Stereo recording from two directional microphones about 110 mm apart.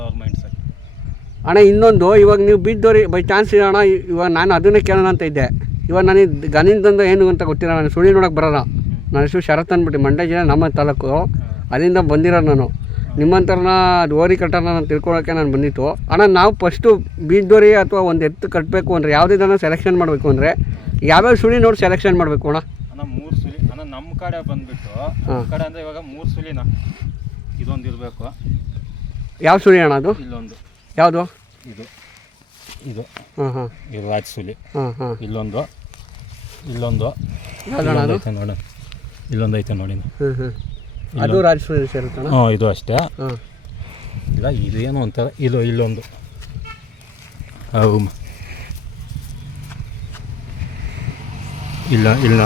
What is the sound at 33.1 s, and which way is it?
Speech, 10° right (ahead or behind).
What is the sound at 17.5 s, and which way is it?
Speech, 15° left (ahead or behind).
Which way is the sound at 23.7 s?
5° left (ahead or behind).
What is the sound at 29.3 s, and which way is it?
Speech, centre (ahead or behind).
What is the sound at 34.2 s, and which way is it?
Speech, 90° left.